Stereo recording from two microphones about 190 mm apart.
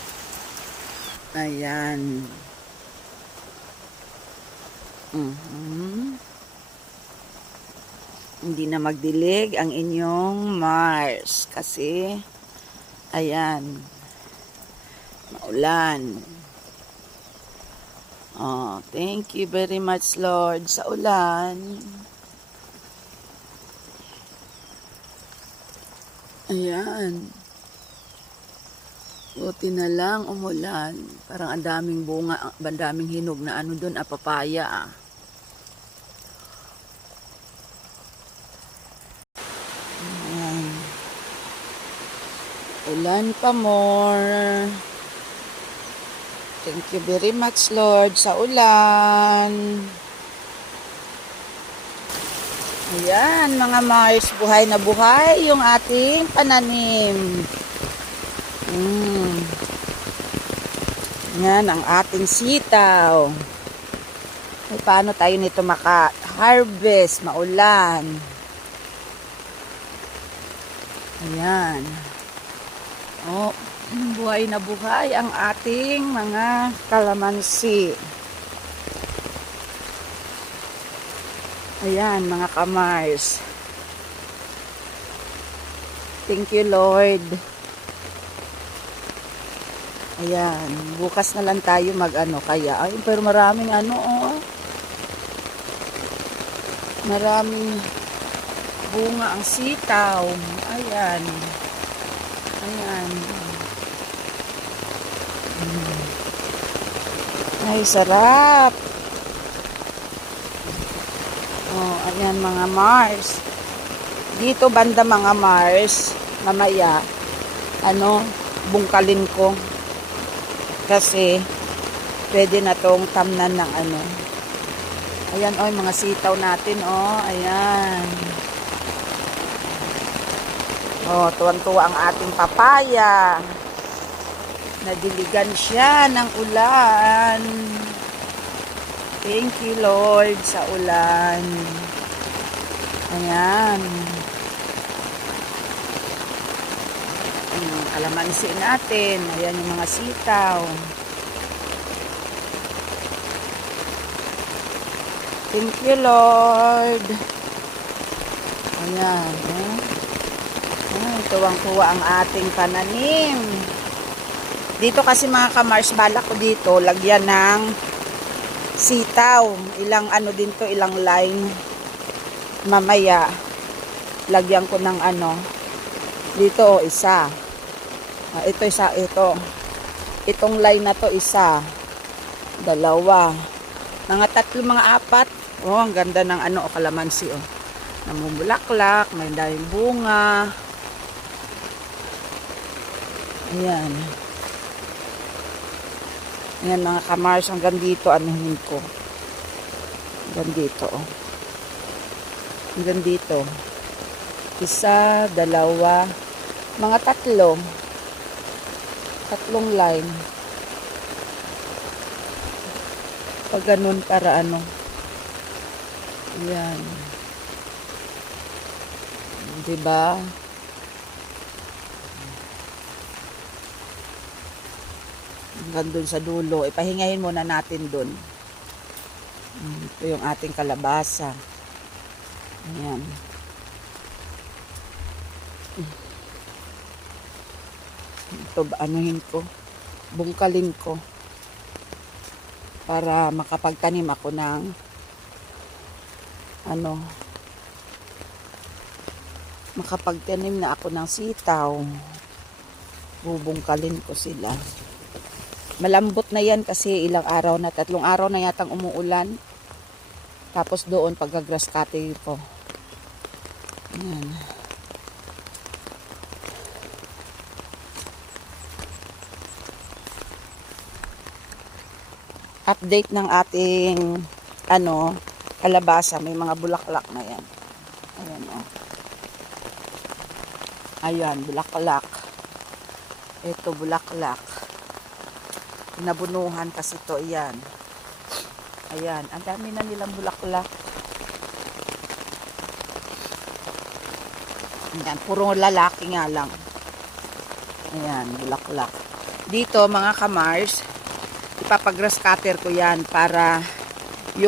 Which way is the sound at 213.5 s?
35° left (ahead or behind).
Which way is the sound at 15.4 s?
5° left (ahead or behind).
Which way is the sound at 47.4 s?
20° left (ahead or behind).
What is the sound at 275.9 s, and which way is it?
Speech, 15° left (ahead or behind).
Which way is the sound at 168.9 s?
15° left (ahead or behind).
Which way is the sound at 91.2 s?
15° left (ahead or behind).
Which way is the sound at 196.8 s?
25° left (ahead or behind).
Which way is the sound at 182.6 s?
25° left (ahead or behind).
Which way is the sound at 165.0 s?
15° left (ahead or behind).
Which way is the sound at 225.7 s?
20° left (ahead or behind).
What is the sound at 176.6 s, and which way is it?
Speech, 15° left (ahead or behind).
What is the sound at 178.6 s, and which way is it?
Speech, 20° left (ahead or behind).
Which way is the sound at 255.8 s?
35° left (ahead or behind).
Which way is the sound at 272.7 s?
25° left (ahead or behind).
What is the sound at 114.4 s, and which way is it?
Speech, 10° left (ahead or behind).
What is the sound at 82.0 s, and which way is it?
Speech, 10° left (ahead or behind).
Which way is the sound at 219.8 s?
25° left (ahead or behind).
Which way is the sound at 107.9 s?
25° left (ahead or behind).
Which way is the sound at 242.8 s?
25° left (ahead or behind).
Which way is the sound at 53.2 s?
25° left (ahead or behind).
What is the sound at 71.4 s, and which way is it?
Speech, 15° left (ahead or behind).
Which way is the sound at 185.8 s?
10° right (ahead or behind).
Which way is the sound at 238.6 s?
20° left (ahead or behind).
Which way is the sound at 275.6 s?
30° left (ahead or behind).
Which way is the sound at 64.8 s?
20° left (ahead or behind).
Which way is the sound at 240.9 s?
10° left (ahead or behind).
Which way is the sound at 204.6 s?
35° left (ahead or behind).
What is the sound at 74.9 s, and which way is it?
Speech, centre (ahead or behind).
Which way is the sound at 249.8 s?
20° left (ahead or behind).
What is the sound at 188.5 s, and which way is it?
Speech, 5° left (ahead or behind).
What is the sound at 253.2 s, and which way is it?
Speech, 25° left (ahead or behind).